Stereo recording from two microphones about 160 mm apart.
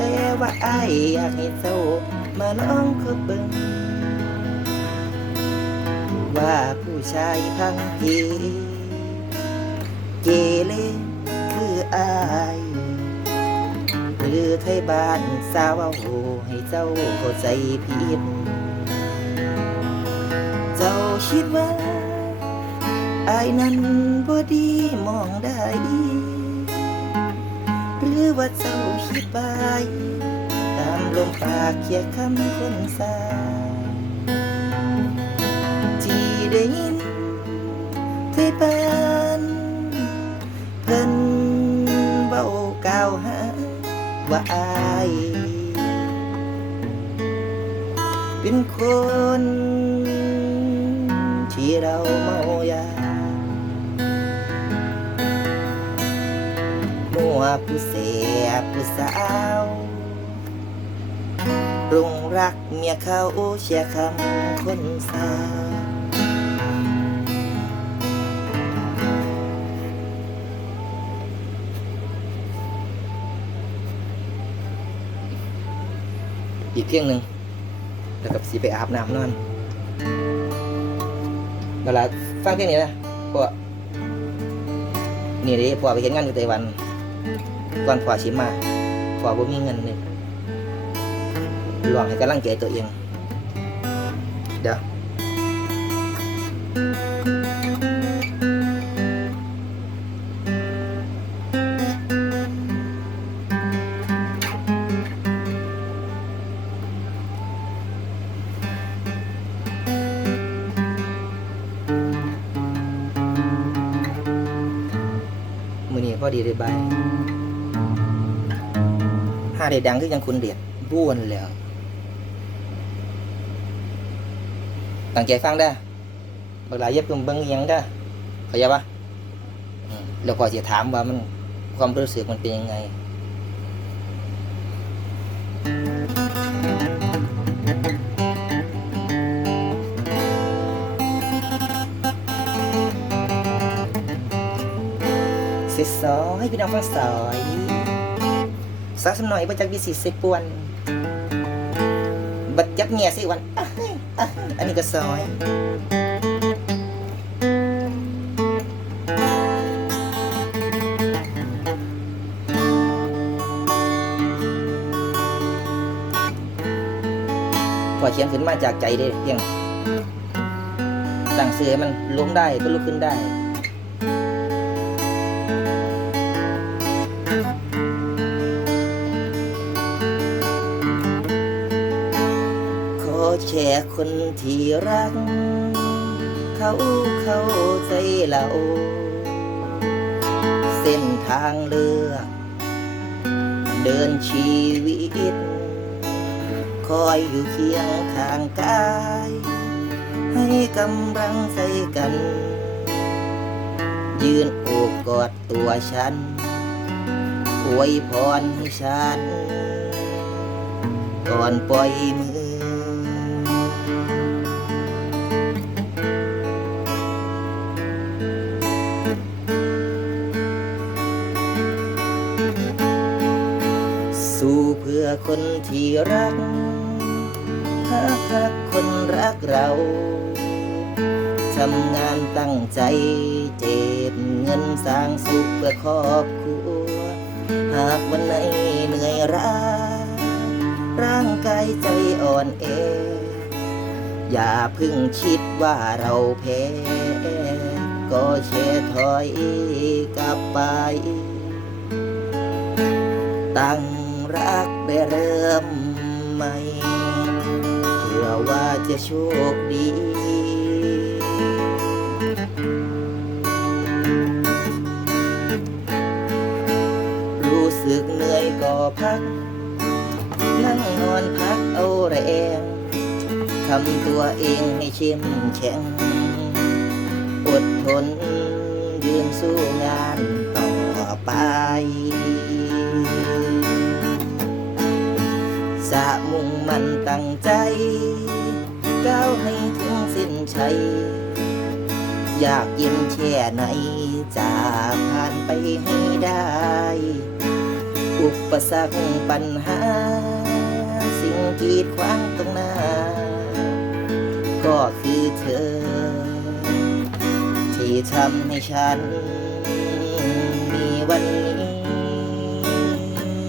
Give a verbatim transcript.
แต่ว่าอ้ายอยากให้เจ้ามาลองคบเบิ่งว่าผู้ชายพังผีเกเรคืออ้ายหรือไทยบ้านสาวโหให้เจ้าเข้าใจผิดเจ้าคิดว่าอ้ายนั้นบ่ดีมองได้หรือว่าเจ้าคิดไปตามลมปากเคียคำคนสาที่ได้ยินไทยบ้านเพิ่นเว้ากล่าวหาว่าอ้ายเป็นคนที่เราเมายามัวผู้เสียผู้สาวรุงรักเมียเขาเชียคำคนสาอีกเที่ยงหนึ่งแล้วกับสีไปอาบน้ำนอนเวลาฟังเที่ยงนี้นะพวกนี่ดิพอไปเห็นงานอยู่ไต้หวันก่อนพอชิมมาพอบ่มีเงินเลยลองให้กำลังใจตัวเองเดี๋ยวพอดีเลยบายห้าเด็ดดังก็ยังคุณเด็ดบ้วนแล้วตั้งใจฟังได้บางหลายยับกึ่งเบิ้งยังได้เข้าใจปะแล้วก็จะถามว่ามันความรู้สึกมันเป็นยังไงสอยให้พี่น้องฟังสอยสาวสำน้อยบัจจักวิสิตใส่ปวนบัจจักเงียสิวันอันนี้ก็สอย พอเขียนขึ้นมาจากใจได้เพียงตั้งเสือมันล้มได้ก็ลุกขึ้นได้ขอแค่คนที่รักเขาเข้าใจเราเส้นทางเลือกเดินชีวิตคอยอยู่เคียงข้างกายให้กำลังใจกันยืนโอบกอดตัวฉันอวยพรให้ฉันก่อนปล่อยมือสู้เพื่อคนที่รักหักคนรักเราทำงานตั้งใจเจ็บเงินสร้างสุขเพื่อครอบครัวหากวันไหนเหนื่อยล้าร่างกายใจอ่อนแออย่าพึ่งคิดว่าเราแพ้ก็แค่ถอยกลับไปตั้งรักได้เริ่มใหม่เพื่อว่าจะโชคดีรู้สึกเหนื่อยก็พักนั่งนอนพักเอาแรงทำตัวเองให้เข้มแข็งอดทนยืนสู้งานต่อไปจะมุ่งมั่นตั้งใจก้าวให้ถึงเส้นชัยอยากเย็นแค่ไหนจะผ่านไปให้ได้อุปสรรคปัญหาสิ่งกีดขวางตรงหน้าก็คือเธอที่ทำให้ฉันมีวันนี้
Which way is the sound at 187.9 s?
15° left (ahead or behind).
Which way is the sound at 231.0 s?
15° right (ahead or behind).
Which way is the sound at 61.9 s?
15° left (ahead or behind).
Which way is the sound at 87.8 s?
15° left (ahead or behind).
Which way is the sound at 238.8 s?
15° left (ahead or behind).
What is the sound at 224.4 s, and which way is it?
Music, 20° left (ahead or behind).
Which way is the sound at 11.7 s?
10° left (ahead or behind).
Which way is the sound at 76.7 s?
25° left (ahead or behind).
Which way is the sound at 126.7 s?
20° left (ahead or behind).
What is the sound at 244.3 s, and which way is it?
Music, 10° left (ahead or behind).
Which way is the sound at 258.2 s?
5° right (ahead or behind).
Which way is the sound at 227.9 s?
Centre (ahead or behind).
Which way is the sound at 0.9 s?
15° left (ahead or behind).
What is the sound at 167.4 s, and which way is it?
Music, 10° right (ahead or behind).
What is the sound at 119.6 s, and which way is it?
A man's voice, 20° left (ahead or behind).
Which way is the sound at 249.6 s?
15° left (ahead or behind).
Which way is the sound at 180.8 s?
15° right (ahead or behind).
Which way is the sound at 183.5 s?
20° left (ahead or behind).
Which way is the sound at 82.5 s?
10° left (ahead or behind).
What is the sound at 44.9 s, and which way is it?
Music, 15° left (ahead or behind).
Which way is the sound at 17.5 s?
15° left (ahead or behind).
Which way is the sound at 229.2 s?
15° left (ahead or behind).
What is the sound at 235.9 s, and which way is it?
Music, 15° left (ahead or behind).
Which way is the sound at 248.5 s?
15° right (ahead or behind).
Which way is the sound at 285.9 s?
20° left (ahead or behind).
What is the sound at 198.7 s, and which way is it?
Music, 20° left (ahead or behind).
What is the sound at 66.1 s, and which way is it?
Music, 5° right (ahead or behind).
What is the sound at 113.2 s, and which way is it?
Music, 10° right (ahead or behind).